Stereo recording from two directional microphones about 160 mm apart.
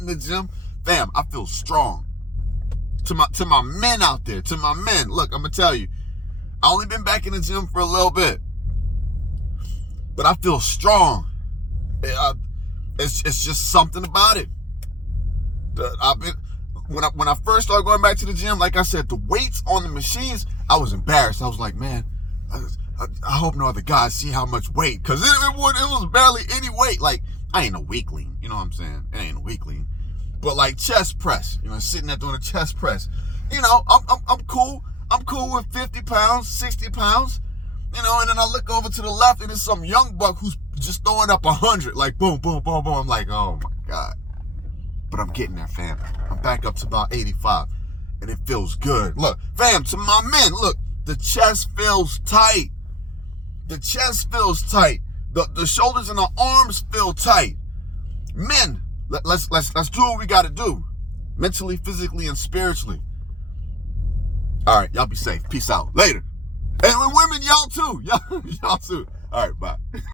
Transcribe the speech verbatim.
in the gym, fam, I feel strong. To my to my men out there, to my men, look, I'm gonna tell you, I only been back in the gym for a little bit, but I feel strong. It, I, it's it's just something about it. I've been when I when I first started going back to the gym, like I said, the weights on the machines, I was embarrassed. I was like, man, I, I, I hope no other guys see how much weight, because it, it, it was barely any weight. Like, I ain't a weakling, you know what I'm saying? I ain't a weakling. But like chest press, you know, sitting there doing a chest press, you know, I'm, I'm, I'm cool. I'm cool with fifty pounds, sixty pounds, you know, and then I look over to the left and it's some young buck who's just throwing up a hundred, like boom, boom, boom, boom. I'm like, oh my God. But I'm getting there, fam. I'm back up to about eighty-five and it feels good. Look, fam, to my men, look, the chest feels tight. The chest feels tight. The, the shoulders and the arms feel tight. Men, let, let's, let's, let's do what we got to do. Mentally, physically, and spiritually. All right, y'all be safe. Peace out. Later. And with women, y'all too. Y'all, y'all too. All right, bye.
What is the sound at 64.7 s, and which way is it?
Speech, 15° left (ahead or behind).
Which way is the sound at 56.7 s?
15° left (ahead or behind).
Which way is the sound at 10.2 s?
10° left (ahead or behind).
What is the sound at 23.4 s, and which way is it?
Speech, 20° left (ahead or behind).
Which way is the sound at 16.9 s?
10° left (ahead or behind).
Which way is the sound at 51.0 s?
15° left (ahead or behind).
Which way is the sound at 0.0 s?
10° left (ahead or behind).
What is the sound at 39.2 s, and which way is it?
Speech, 15° left (ahead or behind).